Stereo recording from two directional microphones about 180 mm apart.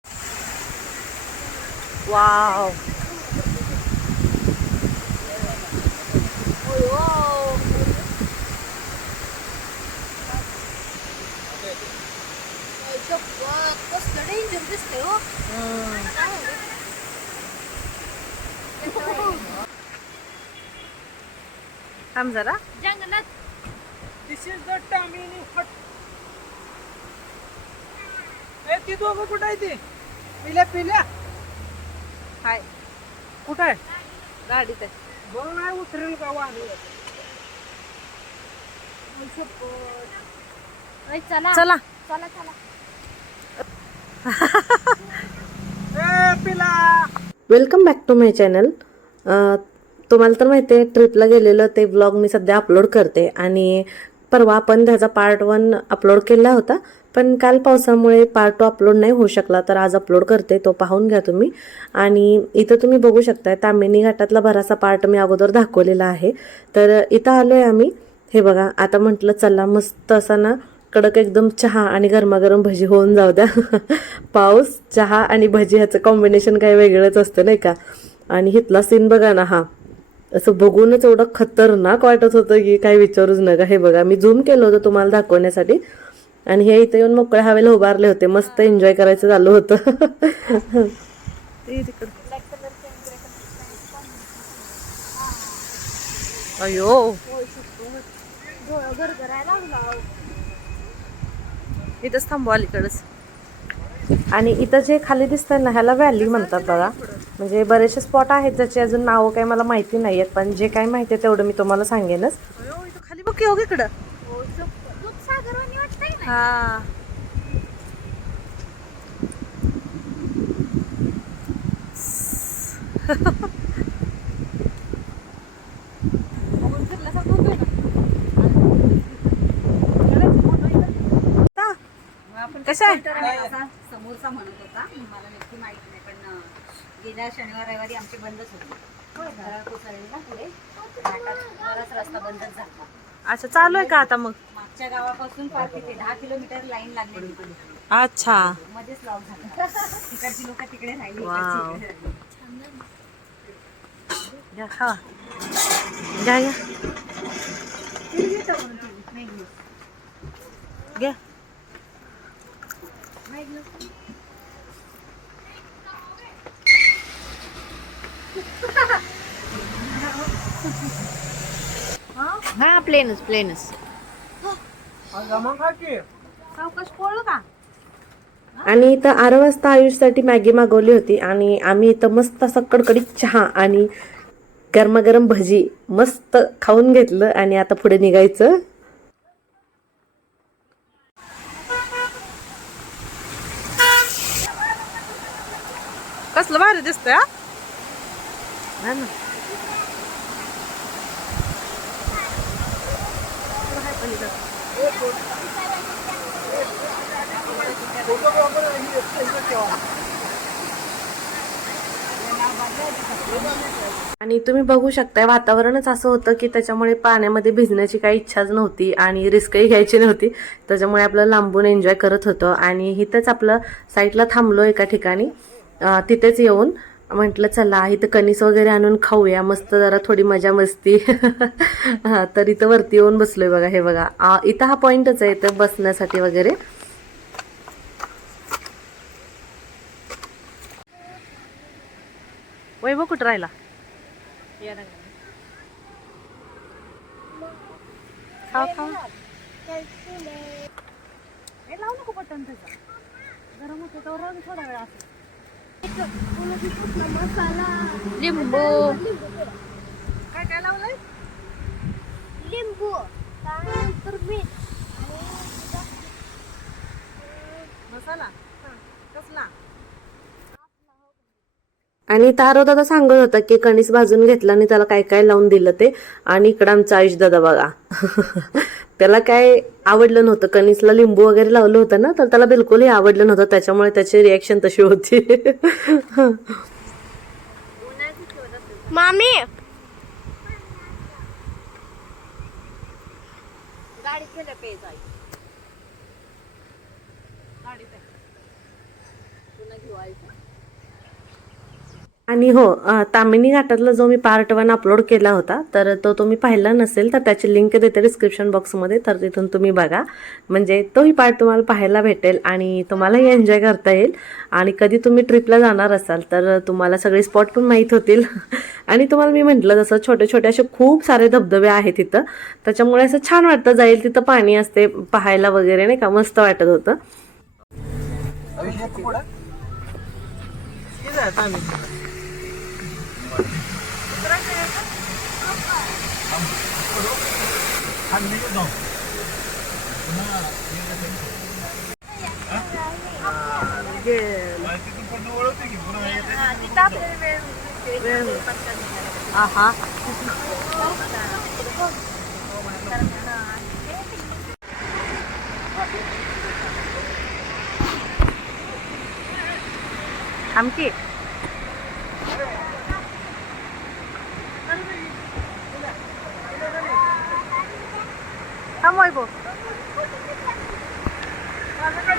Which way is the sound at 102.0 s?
10° right (ahead or behind).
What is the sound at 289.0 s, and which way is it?
Speech, centre (ahead or behind).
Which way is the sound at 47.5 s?
15° right (ahead or behind).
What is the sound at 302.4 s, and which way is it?
A woman's voice, 15° right (ahead or behind).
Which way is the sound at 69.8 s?
5° right (ahead or behind).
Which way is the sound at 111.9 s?
15° right (ahead or behind).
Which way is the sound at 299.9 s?
55° left (ahead or behind).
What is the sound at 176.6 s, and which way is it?
A woman's voice, centre (ahead or behind).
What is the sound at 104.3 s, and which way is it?
A woman's voice, 10° right (ahead or behind).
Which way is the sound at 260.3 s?
65° right (ahead or behind).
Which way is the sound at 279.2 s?
10° right (ahead or behind).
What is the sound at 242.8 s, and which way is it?
Speech, centre (ahead or behind).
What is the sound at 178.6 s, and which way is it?
A woman's voice, 15° right (ahead or behind).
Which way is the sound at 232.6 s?
20° right (ahead or behind).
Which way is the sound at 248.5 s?
10° left (ahead or behind).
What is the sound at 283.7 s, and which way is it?
A man's voice, 5° right (ahead or behind).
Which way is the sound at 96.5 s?
10° right (ahead or behind).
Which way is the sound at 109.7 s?
10° right (ahead or behind).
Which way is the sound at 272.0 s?
20° right (ahead or behind).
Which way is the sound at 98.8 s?
60° left (ahead or behind).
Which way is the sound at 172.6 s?
45° left (ahead or behind).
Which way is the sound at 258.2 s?
Centre (ahead or behind).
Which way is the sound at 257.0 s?
60° left (ahead or behind).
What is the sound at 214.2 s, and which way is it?
A woman's voice, 25° right (ahead or behind).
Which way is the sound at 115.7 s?
55° left (ahead or behind).